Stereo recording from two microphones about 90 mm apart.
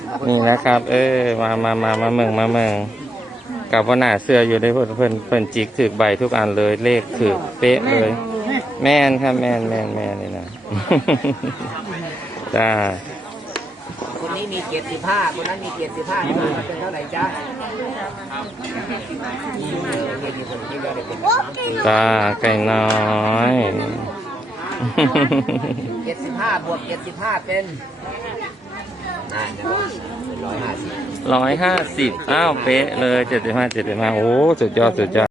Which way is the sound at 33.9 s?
10° left (ahead or behind).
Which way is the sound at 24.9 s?
Centre (ahead or behind).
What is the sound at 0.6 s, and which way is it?
Speech, 15° right (ahead or behind).